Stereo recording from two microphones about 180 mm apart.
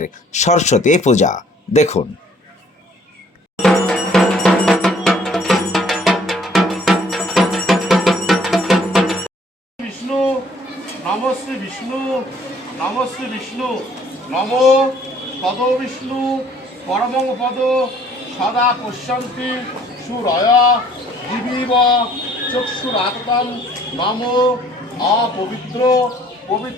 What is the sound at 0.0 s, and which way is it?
Speech, 45° left (ahead or behind).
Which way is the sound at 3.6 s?
5° left (ahead or behind).